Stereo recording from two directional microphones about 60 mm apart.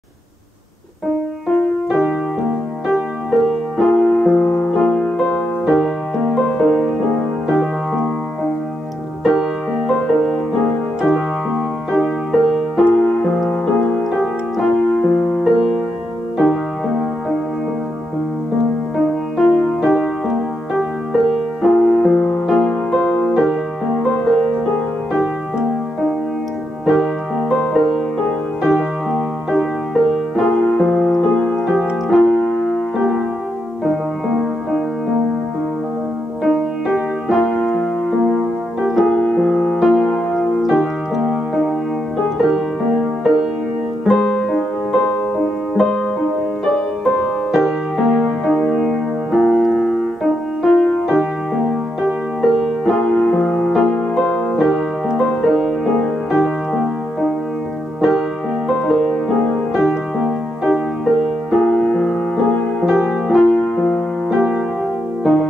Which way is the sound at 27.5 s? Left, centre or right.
Centre.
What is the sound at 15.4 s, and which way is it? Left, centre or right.
Music, centre.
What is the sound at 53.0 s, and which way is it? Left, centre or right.
Music, centre.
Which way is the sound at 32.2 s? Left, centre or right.
Centre.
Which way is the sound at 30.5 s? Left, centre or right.
Centre.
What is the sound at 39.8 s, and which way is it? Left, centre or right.
Music, centre.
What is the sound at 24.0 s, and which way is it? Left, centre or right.
Music, centre.